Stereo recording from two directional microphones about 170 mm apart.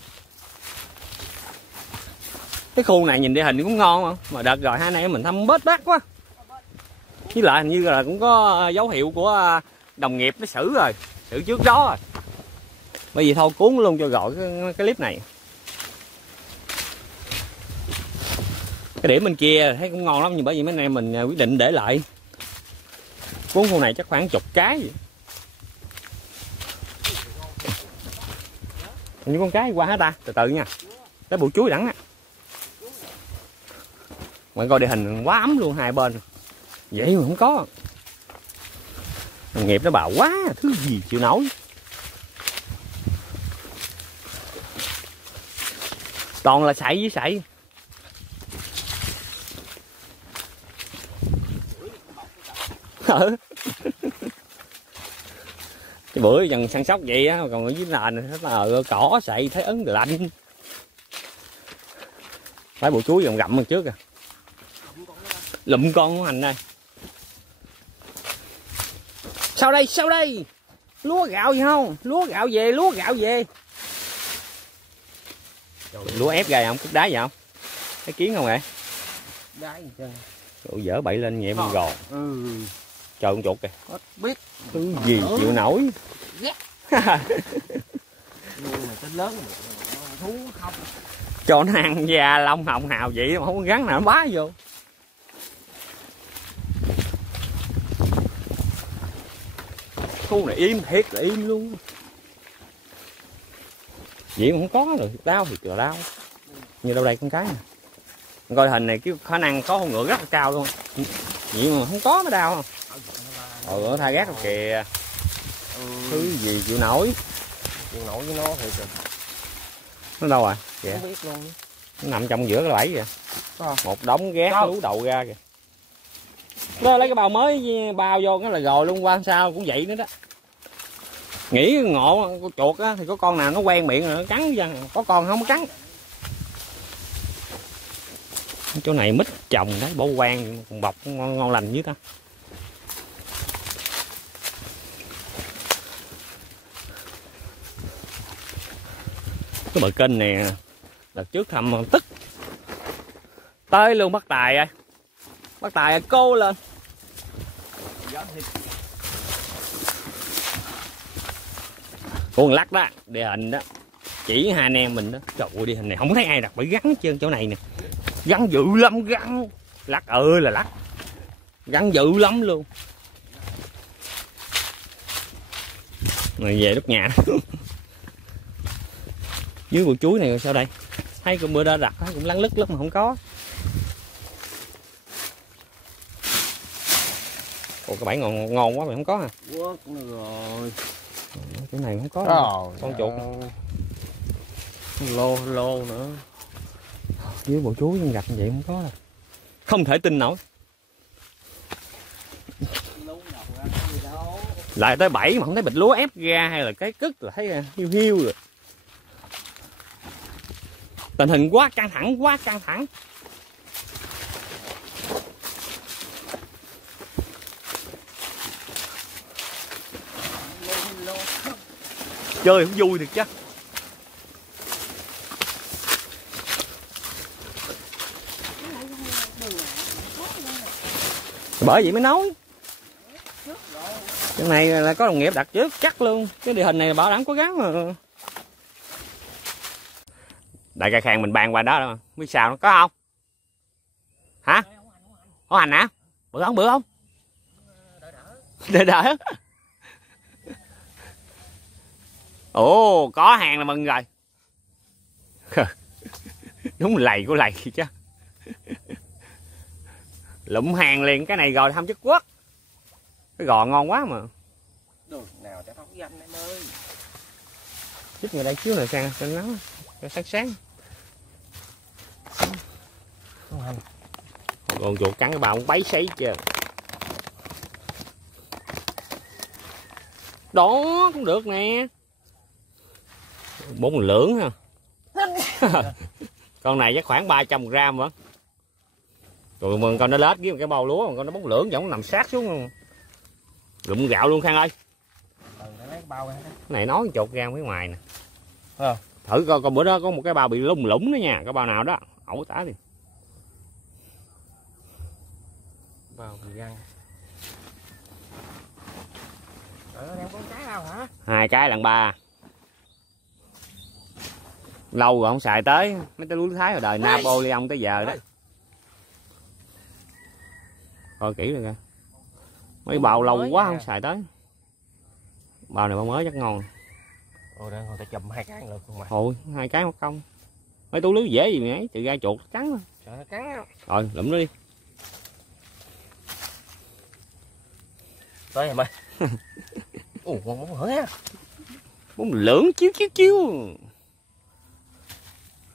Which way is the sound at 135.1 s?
15° right (ahead or behind).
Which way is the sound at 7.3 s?
10° right (ahead or behind).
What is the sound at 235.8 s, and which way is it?
Speech, 25° right (ahead or behind).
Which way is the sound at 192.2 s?
25° left (ahead or behind).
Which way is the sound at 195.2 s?
10° left (ahead or behind).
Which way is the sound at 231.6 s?
15° right (ahead or behind).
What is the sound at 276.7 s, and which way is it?
Crumpling, 10° right (ahead or behind).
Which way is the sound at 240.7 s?
5° left (ahead or behind).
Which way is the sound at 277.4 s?
15° right (ahead or behind).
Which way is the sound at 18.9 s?
30° right (ahead or behind).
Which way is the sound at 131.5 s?
40° right (ahead or behind).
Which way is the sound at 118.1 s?
5° left (ahead or behind).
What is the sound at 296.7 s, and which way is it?
Speech, 25° right (ahead or behind).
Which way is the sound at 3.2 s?
15° right (ahead or behind).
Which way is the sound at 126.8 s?
30° right (ahead or behind).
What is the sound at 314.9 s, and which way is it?
Speech, 30° right (ahead or behind).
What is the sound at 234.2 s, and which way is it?
Speech, 20° right (ahead or behind).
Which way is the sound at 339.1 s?
35° right (ahead or behind).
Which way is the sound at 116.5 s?
20° right (ahead or behind).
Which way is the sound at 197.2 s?
20° right (ahead or behind).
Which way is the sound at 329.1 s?
35° right (ahead or behind).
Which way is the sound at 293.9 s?
35° right (ahead or behind).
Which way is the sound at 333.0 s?
10° right (ahead or behind).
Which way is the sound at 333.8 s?
30° right (ahead or behind).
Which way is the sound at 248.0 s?
Centre (ahead or behind).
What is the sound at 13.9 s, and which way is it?
Speech, 20° left (ahead or behind).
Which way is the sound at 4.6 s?
15° right (ahead or behind).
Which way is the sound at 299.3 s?
20° right (ahead or behind).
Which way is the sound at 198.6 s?
40° right (ahead or behind).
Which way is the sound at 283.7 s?
40° right (ahead or behind).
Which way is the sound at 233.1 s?
Centre (ahead or behind).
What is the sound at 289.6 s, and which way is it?
Speech, 35° right (ahead or behind).